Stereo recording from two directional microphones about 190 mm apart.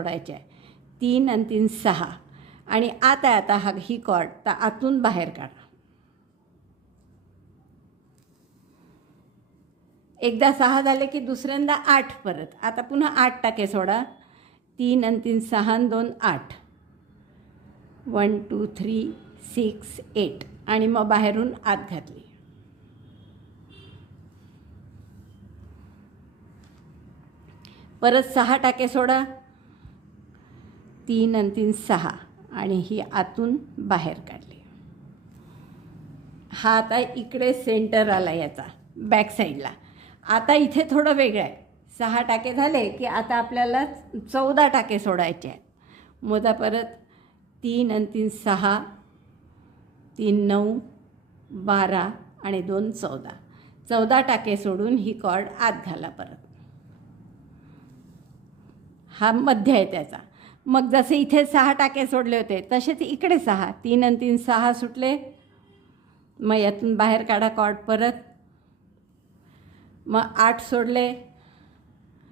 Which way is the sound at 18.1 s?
30° right (ahead or behind).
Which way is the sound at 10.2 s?
30° right (ahead or behind).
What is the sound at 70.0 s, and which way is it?
A woman's voice, 35° right (ahead or behind).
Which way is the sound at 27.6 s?
25° right (ahead or behind).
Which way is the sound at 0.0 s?
30° right (ahead or behind).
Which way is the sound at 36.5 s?
20° right (ahead or behind).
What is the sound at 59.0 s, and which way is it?
A woman's voice, 25° right (ahead or behind).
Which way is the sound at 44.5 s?
30° right (ahead or behind).